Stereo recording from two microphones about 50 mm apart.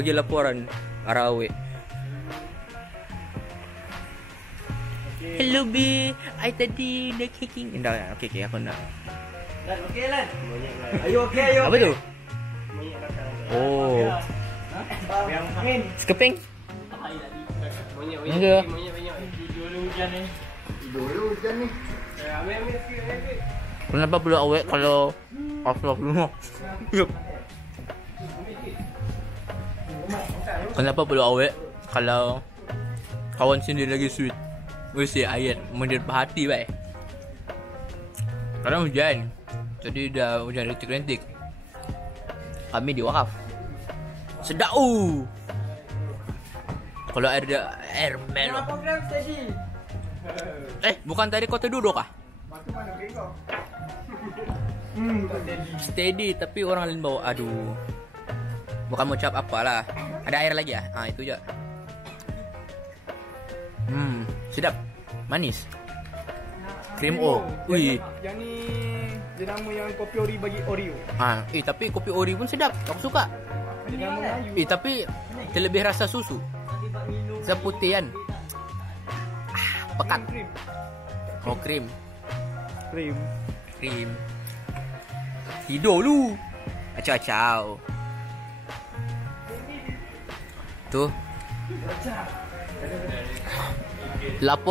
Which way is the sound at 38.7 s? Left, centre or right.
Right.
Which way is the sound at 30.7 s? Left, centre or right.
Right.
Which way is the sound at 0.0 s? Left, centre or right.
Right.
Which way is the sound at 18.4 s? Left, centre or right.
Right.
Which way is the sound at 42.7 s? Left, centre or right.
Right.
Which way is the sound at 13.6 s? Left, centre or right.
Right.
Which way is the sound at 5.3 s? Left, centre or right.
Right.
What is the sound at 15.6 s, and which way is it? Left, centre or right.
A woman's voice, right.